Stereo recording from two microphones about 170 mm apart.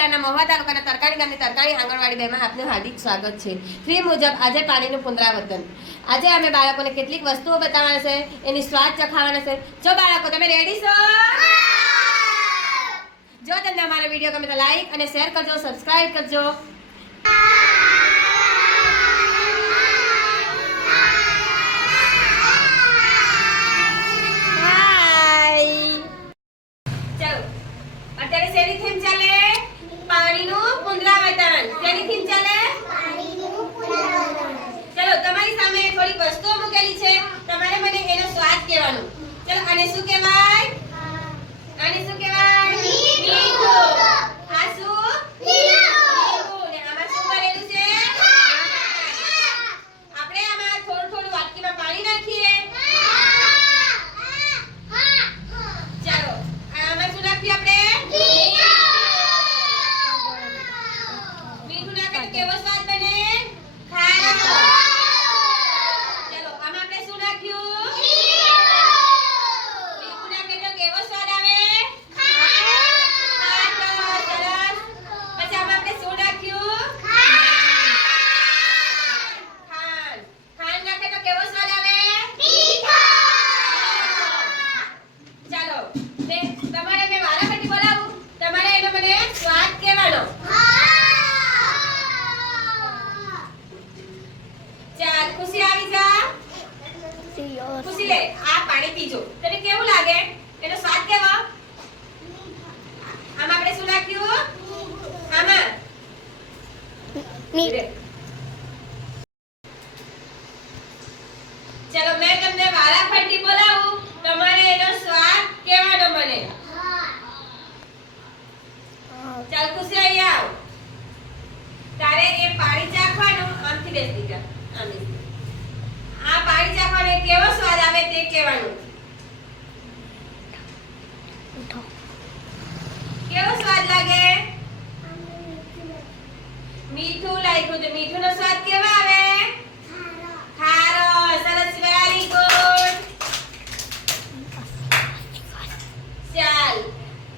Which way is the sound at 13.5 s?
20° left (ahead or behind).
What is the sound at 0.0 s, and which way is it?
A woman's voice, 15° left (ahead or behind).